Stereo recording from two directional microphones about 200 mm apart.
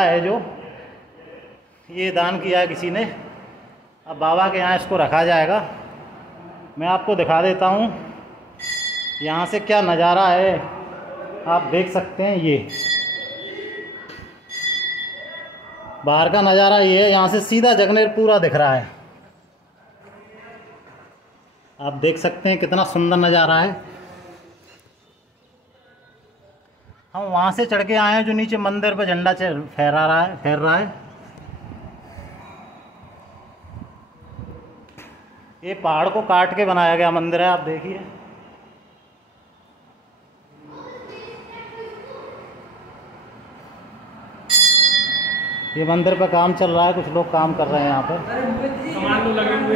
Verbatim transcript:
है जो ये दान किया किसी ने, अब बाबा के यहाँ इसको रखा जाएगा। मैं आपको दिखा देता हूँ यहाँ से क्या नज़ारा है, आप देख सकते हैं। ये बाहर का नज़ारा ये है, यहाँ से सीधा जगनेर पूरा दिख रहा है। आप देख सकते हैं कितना सुंदर नज़ारा है। हम वहाँ से चढ़ के आए हैं जो नीचे मंदिर पर झंडा फहरा रहा है फहर रहा है। ये पहाड़ को काट के बनाया गया मंदिर है, आप देखिए। ये मंदिर पर काम चल रहा है, कुछ लोग काम कर रहे हैं यहाँ पर।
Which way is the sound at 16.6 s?
25° left (ahead or behind).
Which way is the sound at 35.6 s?
Centre (ahead or behind).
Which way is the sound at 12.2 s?
25° left (ahead or behind).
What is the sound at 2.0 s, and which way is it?
A man's voice, centre (ahead or behind).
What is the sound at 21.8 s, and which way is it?
Speech, 30° left (ahead or behind).